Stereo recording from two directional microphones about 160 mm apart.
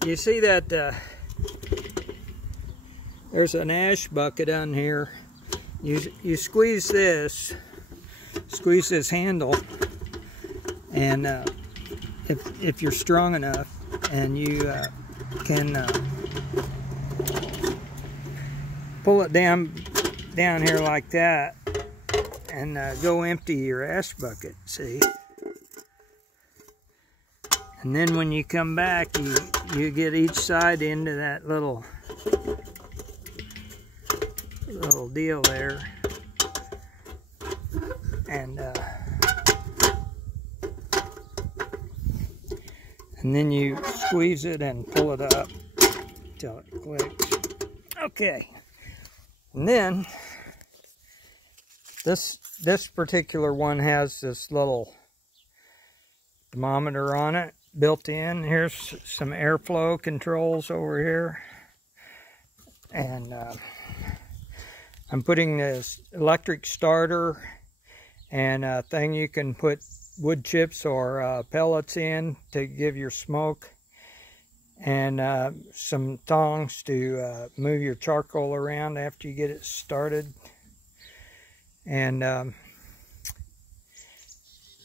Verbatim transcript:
you see that uh, there's an ash bucket on here. You, you squeeze this, squeeze this handle, and uh, if, if you're strong enough, and you uh, can uh, pull it down, down here like that, and uh, go empty your ash bucket, see? And then when you come back, you, you get each side into that little little deal there, and uh, and then you squeeze it and pull it up until it clicks. Okay, and then this this particular one has this little thermometer on it built in. Here's some airflow controls over here, and uh, I'm putting this electric starter and a thing you can put wood chips or uh, pellets in to give your smoke, and uh, some tongs to uh, move your charcoal around after you get it started. And um,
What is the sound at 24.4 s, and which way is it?
Speech, 20° left (ahead or behind).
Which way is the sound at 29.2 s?
30° left (ahead or behind).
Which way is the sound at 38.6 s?
25° left (ahead or behind).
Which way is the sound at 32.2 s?
20° left (ahead or behind).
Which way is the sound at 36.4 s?
25° left (ahead or behind).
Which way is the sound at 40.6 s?
20° right (ahead or behind).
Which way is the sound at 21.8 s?
5° left (ahead or behind).